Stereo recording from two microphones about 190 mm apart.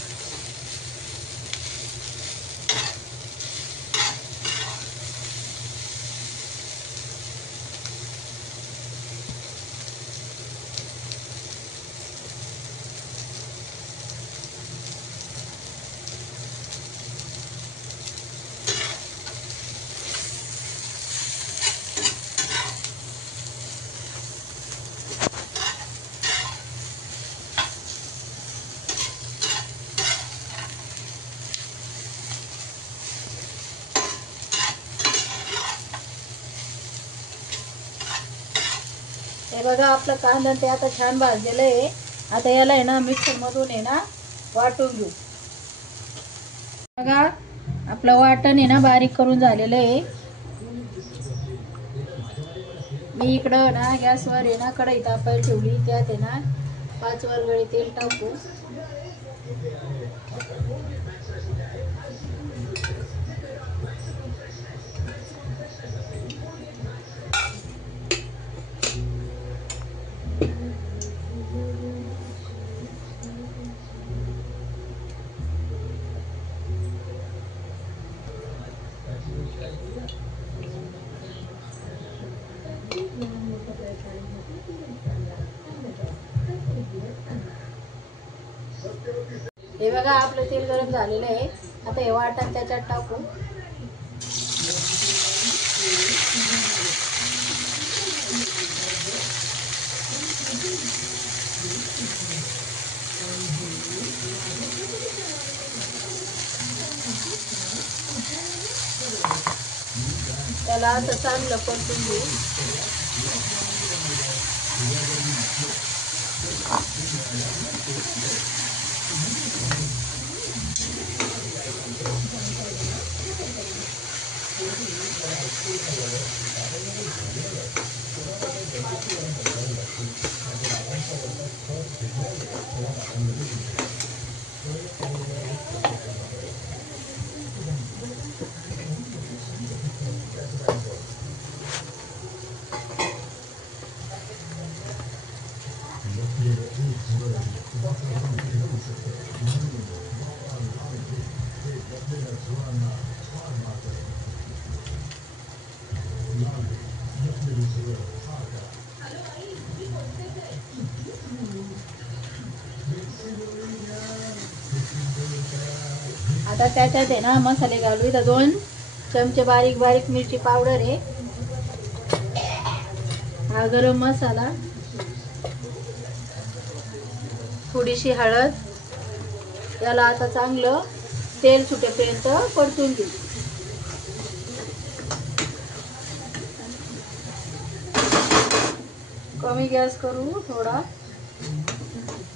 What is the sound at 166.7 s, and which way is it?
A woman's voice, 30° right (ahead or behind).